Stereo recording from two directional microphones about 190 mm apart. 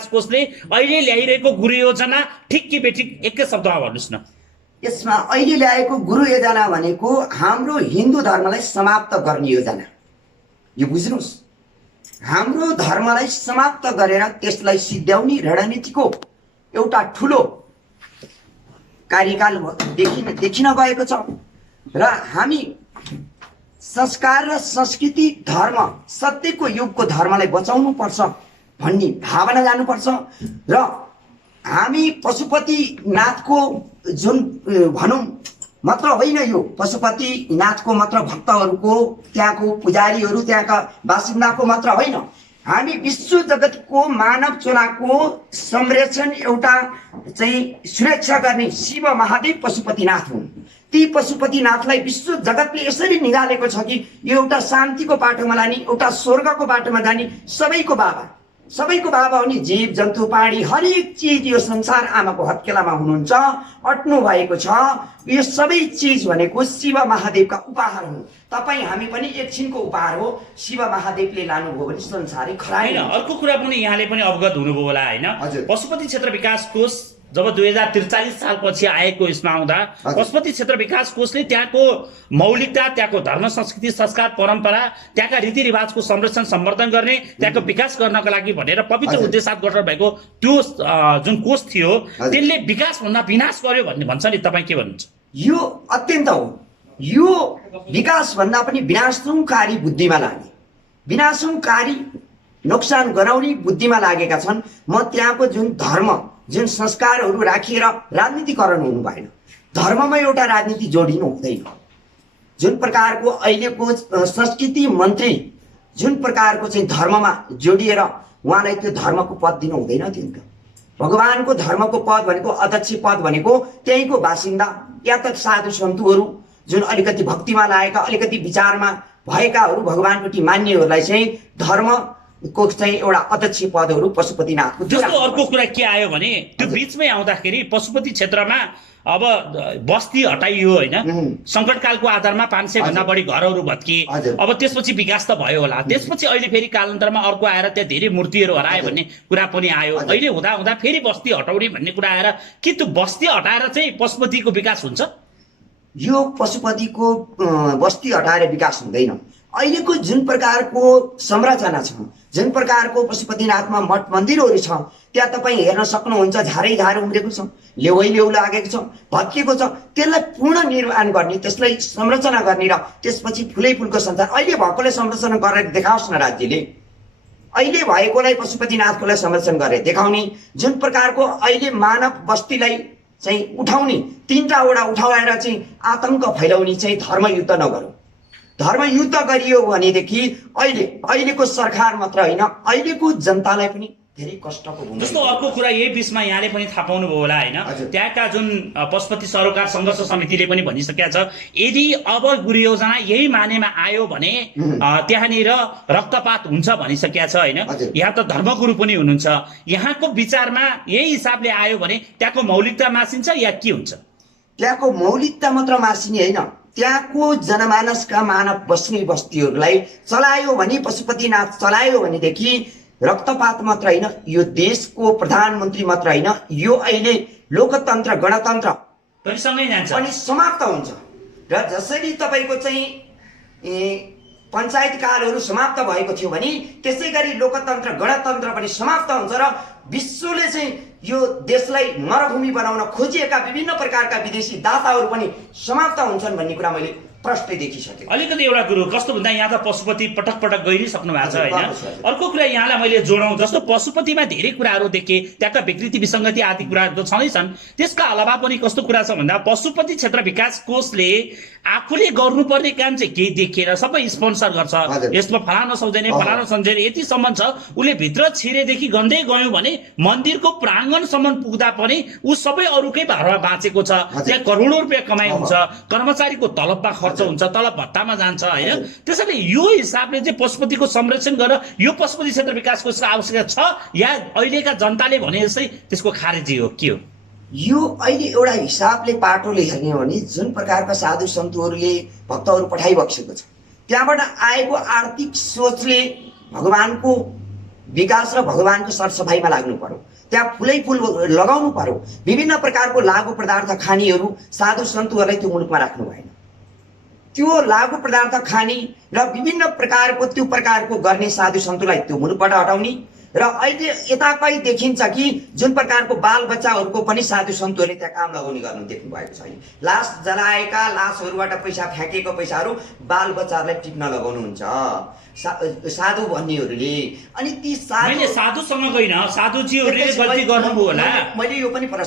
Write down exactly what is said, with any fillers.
कोषले अहिले ल्याइरहेको गुरु योजना ठिक कि बेठिक एकै शब्दमा भन्नुस् न। यसमा अहिले ल्याएको गुरु योजना भनेको हाम्रो हिन्दू धर्मलाई समाप्त गर्ने योजना, यो बुझ्नुस्। हाम्रो धर्मलाई समाप्त गरेर त्यसलाई सिद्ध्याउने रणनीतिको एउटा ठुलो कार्यकाल देखिन देखिन गएको छ र हामी संस्कार र संस्कृति धर्म सत्यको युगको धर्मलाई बचाउनु पर्छ भन्ने भावना जानुपर्छ र हामी पशुपतिनाथको जुन भनौँ मात्र होइन, यो पशुपतिनाथको मात्र भक्तहरूको त्यहाँको पुजारीहरू त्यहाँका बासिन्दाको मात्र होइन, हामी विश्व जगतको मानव चोलाको संरक्षण एउटा चाहिँ सुरक्षा गर्ने शिव महादेव पशुपतिनाथ हुन्। ती पशुपतिनाथलाई विश्व जगतले यसरी निगालेको छ कि यो एउटा शान्तिको बाटोमा लाने, एउटा स्वर्गको बाटोमा जाने, सबैको बाबा सबैको बाबा हो नि। जीव जन्तु प्राणी हरेक चिज यो संसार आमाको हत्केलामा हुनुहुन्छ, अट्नु भएको छ। यो सबै चिज भनेको शिव महादेवका उपहार हुन्। तपाईँ हामी पनि एकछिनको उपहार हो, शिव महादेवले लानुभयो भने संसारै खरायो। अर्को कुरा पनि यहाँले पनि अवगत हुनुभयो होला होइन, पशुपति क्षेत्र विकास कोष जब दुई हजार त्रिचालिस सालपछि आएको यसमा आउँदा पशुपति क्षेत्र विकास कोषले त्यहाँको मौलिकता, त्यहाँको धर्म संस्कृति संस्कार परम्परा, त्यहाँका रीतिरिवाजको संरक्षण सम्वर्धन गर्ने, त्यहाँको विकास गर्नको लागि भनेर पवित्र उद्देश्यसाथ गठन भएको त्यो जुन कोष थियो त्यसले विकास भन्दा विनाश गर्यो भन्ने भन्छ नि, तपाईँ के भन्नुहुन्छ? यो अत्यन्त हो। यो विकास भन्दा पनि विनाशकारी बुद्धिमा लागे, विनाशकारी नोक्सान गराउने बुद्धिमा लागेका छन्। म त्यहाँको जुन धर्म जुन संस्कारहरू राखिएर राजनीतिकरण हुनु भएन, धर्ममा एउटा राजनीति जोडिनु हुँदैन। जुन प्रकारको अहिलेको संस्कृति मन्त्री जुन प्रकारको चाहिँ धर्ममा जोडिएर उहाँलाई त्यो धर्मको पद दिनु हुँदैन। त्यो भगवानको धर्मको पद भनेको अध्यक्ष पद भनेको त्यहीँको बासिन्दा या त साधु सन्तुहरू जुन अलिकति भक्तिमा लागेका अलिकति विचारमा भएकाहरू भगवानप्रति मान्नेहरूलाई चाहिँ धर्म को चाहिँ एउटा अध्यक्ष पदहरू पशुपतिनाथको। जस्तो अर्को कुरा के आयो भने त्यो बीचमै आउँदाखेरि पशुपति क्षेत्रमा अब बस्ती हटाइयो होइन, सङ्कटकालको आधारमा पाँच सय भन्दा बढी घरहरू भत्किए। अब त्यसपछि विकास त भयो होला, त्यसपछि अहिले फेरि कालान्तरमा अर्को आएर त्यहाँ धेरै मूर्तिहरू हरायो भन्ने कुरा पनि आयो। अहिले हुँदा हुँदा फेरि बस्ती हटाउने भन्ने कुरा आएर के त्यो बस्ती हटाएर चाहिँ पशुपतिको विकास हुन्छ? यो पशुपतिको बस्ती हटाएर विकास हुँदैन। अहिलेको जुन प्रकारको संरचना छ, जुन प्रकारको पशुपतिनाथमा मठ मन्दिरहरू छ, त्यहाँ तपाईँ हेर्न सक्नुहुन्छ झारै झार उम्रेको छ, लेउै लेउ लागेको छ, भत्किएको छ। त्यसलाई पूर्ण निर्माण गर्ने, त्यसलाई संरचना गर्ने र त्यसपछि फुलै फुलको संसार अहिले भएकोले संरचना गरेर देखाओस् न राज्यले। अहिले भएकोलाई पशुपतिनाथकोलाई समर्थन गरे देखाउने, जुन प्रकारको अहिले मानव बस्तीलाई चाहिँ उठाउने तीनटा वडा उठाएर चाहिँ आतंक फैलाउने चाहिँ धर्मयुद्ध नगरौँ। धर्मयुद्ध गरियो भनेदेखि अहिले अहिलेको सरकार मात्र होइन अहिलेको जनतालाई पनि धेरै कष्टको भूमिका। जस्तो अर्को कुरा यही बीचमा यहाँले पनि थाहा पाउनुभयो होला होइन, त्यहाँका जुन पशुपति सरोकार संघर्ष समितिले पनि भनिसकेका छ यदि अब गुरु योजना यही मानेमा आयो भने त्यहाँनिर रक्तपात हुन्छ भनिसकेका छ होइन। यहाँ त धर्मगुरु पनि हुनुहुन्छ, यहाँको विचारमा यही हिसाबले आयो भने त्यहाँको मौलिकता मासिन्छ या के हुन्छ? त्यहाँको मौलिकता मात्र मासिने होइन, त्यहाँको जनमानसका मानव बस्ने बस्तीहरूलाई चलायो भने पशुपतिनाथ चलायो भनेदेखि रक्तपात मात्र होइन, यो देशको प्रधानमन्त्री मात्र होइन, यो अहिले लोकतन्त्र गणतन्त्र पनि सँगै जान्छ अनि समाप्त हुन्छ। र जसरी तपाईको चाहिँ पञ्चायत कालहरू समाप्त भएको थियो भने त्यसै गरी लोकतन्त्र गणतन्त्र पनि समाप्त हुन्छ र विश्वले चाहिँ यो देशलाई मरुभूमि बनाउन खोजिएका विभिन्न प्रकारका विदेशी दाताहरू पनि समाप्त हुन्छन् भन्ने कुरा मैले प्रश्न देखिसके। अलिकति एउटा कुरो कस्तो भन्दा यहाँ त पशुपति पटक पटक गइसक्नु भएको छ होइन। अर्को कुरा यहाँलाई मैले जोडौँ, जस्तो पशुपतिमा धेरै कुराहरू देखे, त्यहाँका विकृति विसङ्गति आदि कुराहरू त छँदैछन्, त्यसका अलावा पनि कस्तो कुरा छ भन्दा पशुपति क्षेत्र विकास कोषले आफूले गर्नुपर्ने काम चाहिँ केही देखेर सबै स्पोन्सर गर्छ, यसमा फलानो सौजन्य फलानो सञ्जय यति सम्म छ, उसले भित्र छिरेदेखि गन्दै गयो भने मन्दिरको प्राङ्गणसम्म पुग्दा पनि ऊ सबै अरूकै भारमा बाँचेको छ, त्यहाँ करोडौँ रुपियाँ कमाइ हुन्छ, कर्मचारीको तलबमा खर्च हुन्छ, तलब भत्तामा जान्छ होइन। त्यसैले यो हिसाबले चाहिँ पशुपतिको संरक्षण गरेर यो पशुपति क्षेत्र विकास कोषको आवश्यकता छ या अहिलेका जनताले भने जस्तै त्यसको खारेजी हो के हो? यो अहिले एउटा हिसाबले पाटोले हेर्ने हो भने जुन प्रकारका साधु सन्तहरूले भक्तहरू पठाइबक्सेको छ त्यहाँबाट आएको आर्थिक सोचले भगवानको विकास र भगवानको सरसफाइमा लाग्नु पर्यो, त्यहाँ फुलै फुल लगाउनु पर्यो, विभिन्न प्रकारको लागु पदार्थ खानीहरू साधु सन्तहरूलाई त्यो मुलुकमा राख्नु भएन। त्यो लागु पदार्थ खानी र विभिन्न प्रकारको त्यो प्रकारको गर्ने साधु सन्तुलाई त्यो मुलुकबाट हटाउने र अहिले यता कहीँ देखिन्छ कि जुन प्रकारको बाल बच्चाहरूको पनि साधु सन्तुहरूले त्यहाँ काम लगाउने गर्नु देख्नु भएको छैन। लास जलाएका लासहरूबाट पैसा फ्याँकेको पैसाहरू बाल बच्चाहरूलाई टिप्न लगाउनुहुन्छ साधु भन्नेहरूले। अनि ती साधु साधुसँग गइन साधुजीहरूले गल्ती गर्नुभयो होला, मैले यो पनि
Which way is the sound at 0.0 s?
55° right (ahead or behind).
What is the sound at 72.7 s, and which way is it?
Speech, 5° right (ahead or behind).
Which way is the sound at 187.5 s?
Centre (ahead or behind).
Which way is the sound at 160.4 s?
15° right (ahead or behind).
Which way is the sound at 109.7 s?
5° right (ahead or behind).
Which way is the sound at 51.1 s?
5° right (ahead or behind).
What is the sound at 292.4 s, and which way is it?
Speech, 10° right (ahead or behind).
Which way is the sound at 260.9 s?
55° right (ahead or behind).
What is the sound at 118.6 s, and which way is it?
Speech, 10° right (ahead or behind).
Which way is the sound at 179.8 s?
Centre (ahead or behind).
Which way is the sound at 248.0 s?
45° right (ahead or behind).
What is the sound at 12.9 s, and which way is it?
Speech, 10° right (ahead or behind).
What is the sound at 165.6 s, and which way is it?
Speech, 15° right (ahead or behind).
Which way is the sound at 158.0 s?
15° right (ahead or behind).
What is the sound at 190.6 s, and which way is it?
A man's voice, centre (ahead or behind).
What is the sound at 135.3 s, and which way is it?
A man's voice, 55° right (ahead or behind).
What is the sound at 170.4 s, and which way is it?
Speech, 5° right (ahead or behind).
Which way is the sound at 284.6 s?
55° right (ahead or behind).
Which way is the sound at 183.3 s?
Centre (ahead or behind).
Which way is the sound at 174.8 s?
20° right (ahead or behind).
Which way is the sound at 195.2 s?
50° right (ahead or behind).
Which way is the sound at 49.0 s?
5° right (ahead or behind).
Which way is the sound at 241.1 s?
20° right (ahead or behind).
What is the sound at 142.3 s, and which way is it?
Speech, 55° right (ahead or behind).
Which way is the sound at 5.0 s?
10° right (ahead or behind).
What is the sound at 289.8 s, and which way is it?
Speech, 5° right (ahead or behind).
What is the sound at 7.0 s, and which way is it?
Speech, 10° right (ahead or behind).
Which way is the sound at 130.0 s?
5° right (ahead or behind).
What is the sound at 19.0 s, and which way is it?
Speech, centre (ahead or behind).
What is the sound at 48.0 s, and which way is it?
Speech, 10° left (ahead or behind).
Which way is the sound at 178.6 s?
15° right (ahead or behind).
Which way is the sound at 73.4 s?
55° right (ahead or behind).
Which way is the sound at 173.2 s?
Centre (ahead or behind).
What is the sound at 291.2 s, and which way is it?
Speech, 25° right (ahead or behind).